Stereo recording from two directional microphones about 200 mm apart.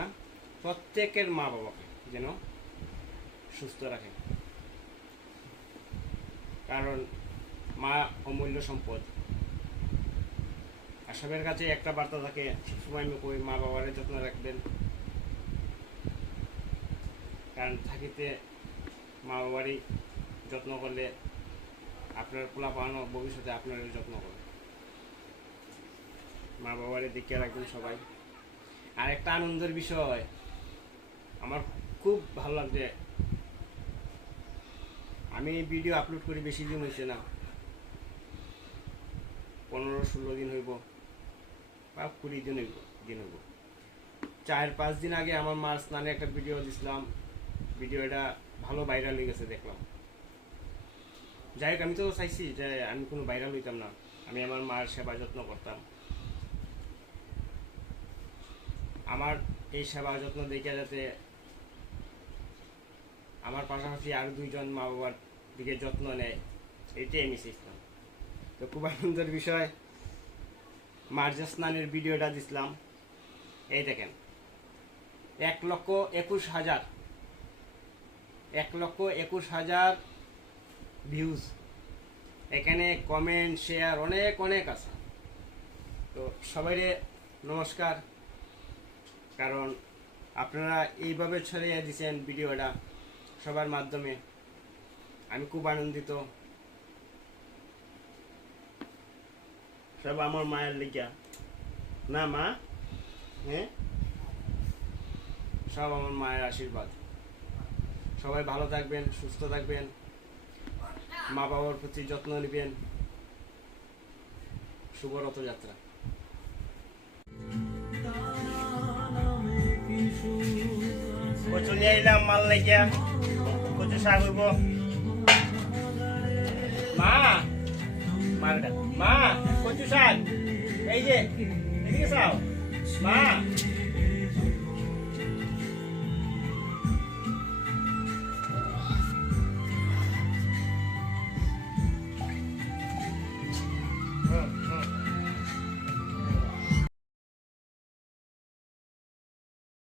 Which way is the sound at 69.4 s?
15° right (ahead or behind).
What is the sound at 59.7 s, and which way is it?
Speech, 15° right (ahead or behind).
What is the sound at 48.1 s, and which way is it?
Speech, 20° right (ahead or behind).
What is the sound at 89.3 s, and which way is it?
Speech, 20° right (ahead or behind).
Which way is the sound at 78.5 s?
20° right (ahead or behind).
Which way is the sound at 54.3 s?
15° right (ahead or behind).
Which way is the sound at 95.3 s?
15° right (ahead or behind).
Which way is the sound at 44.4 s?
15° right (ahead or behind).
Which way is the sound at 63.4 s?
15° right (ahead or behind).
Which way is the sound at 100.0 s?
15° right (ahead or behind).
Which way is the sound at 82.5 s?
15° right (ahead or behind).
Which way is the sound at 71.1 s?
15° right (ahead or behind).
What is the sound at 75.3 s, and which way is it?
Speech, 20° right (ahead or behind).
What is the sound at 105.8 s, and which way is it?
Speech, 15° right (ahead or behind).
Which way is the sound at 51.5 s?
20° right (ahead or behind).